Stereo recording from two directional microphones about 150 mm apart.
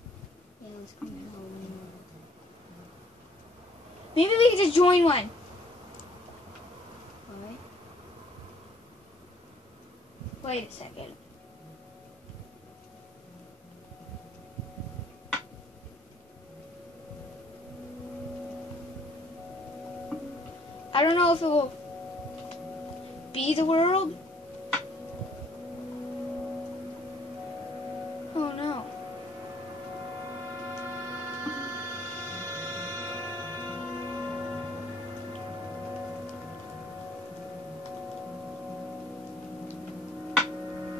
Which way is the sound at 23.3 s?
45° left (ahead or behind).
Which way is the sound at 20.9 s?
35° left (ahead or behind).